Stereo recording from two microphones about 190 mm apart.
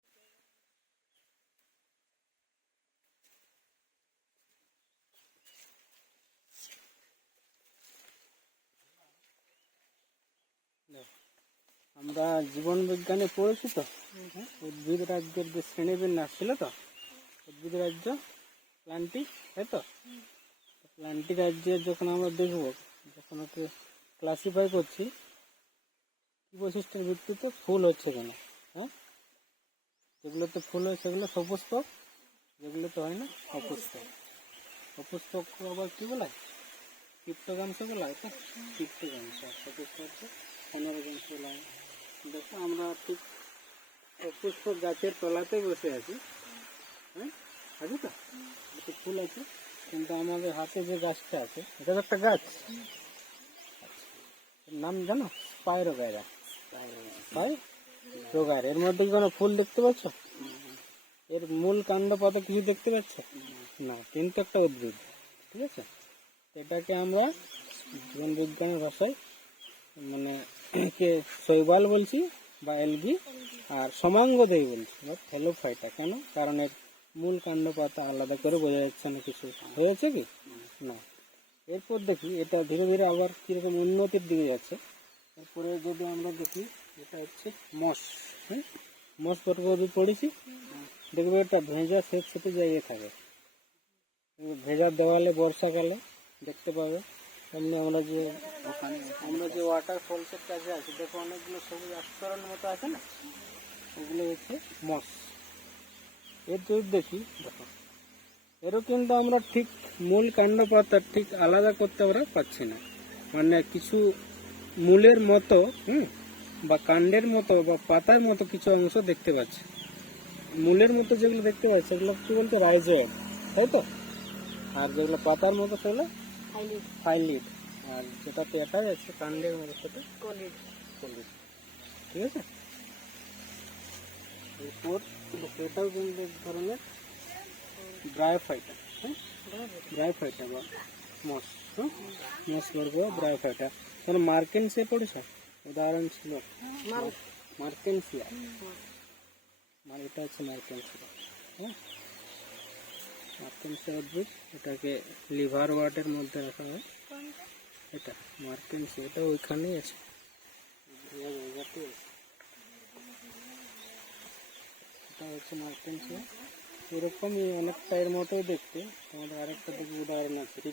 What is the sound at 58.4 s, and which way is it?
Speech, 20° left (ahead or behind).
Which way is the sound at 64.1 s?
40° left (ahead or behind).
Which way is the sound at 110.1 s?
50° left (ahead or behind).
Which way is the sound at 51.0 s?
25° left (ahead or behind).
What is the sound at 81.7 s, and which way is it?
Speech, 35° left (ahead or behind).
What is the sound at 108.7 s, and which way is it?
Speech, 25° left (ahead or behind).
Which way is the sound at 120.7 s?
60° left (ahead or behind).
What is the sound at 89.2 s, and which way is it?
Speech, 35° left (ahead or behind).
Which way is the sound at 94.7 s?
40° left (ahead or behind).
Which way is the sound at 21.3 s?
30° left (ahead or behind).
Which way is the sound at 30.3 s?
25° left (ahead or behind).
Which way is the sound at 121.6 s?
45° left (ahead or behind).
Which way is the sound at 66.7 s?
35° left (ahead or behind).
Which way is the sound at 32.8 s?
20° left (ahead or behind).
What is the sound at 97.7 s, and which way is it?
Speech, 30° left (ahead or behind).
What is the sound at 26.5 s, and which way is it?
Speech, 30° left (ahead or behind).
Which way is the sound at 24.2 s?
30° left (ahead or behind).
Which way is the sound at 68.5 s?
30° left (ahead or behind).